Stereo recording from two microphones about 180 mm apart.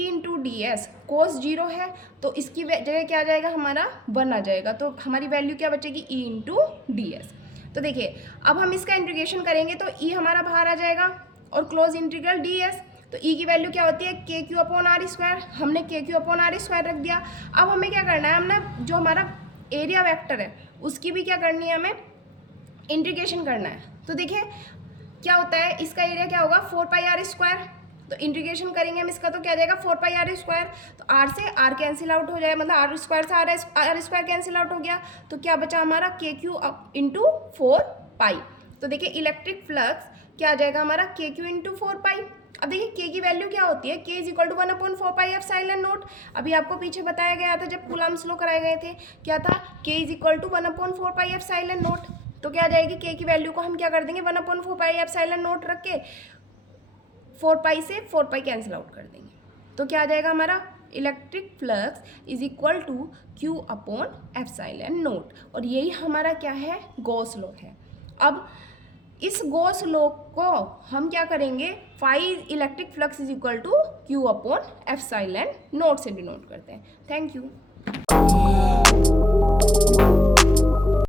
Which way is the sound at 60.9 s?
45° right (ahead or behind).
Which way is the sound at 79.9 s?
Centre (ahead or behind).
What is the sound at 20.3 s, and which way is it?
A woman's voice, 45° right (ahead or behind).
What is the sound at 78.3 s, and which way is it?
Music, centre (ahead or behind).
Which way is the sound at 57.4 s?
45° right (ahead or behind).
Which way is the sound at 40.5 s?
50° right (ahead or behind).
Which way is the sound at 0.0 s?
50° right (ahead or behind).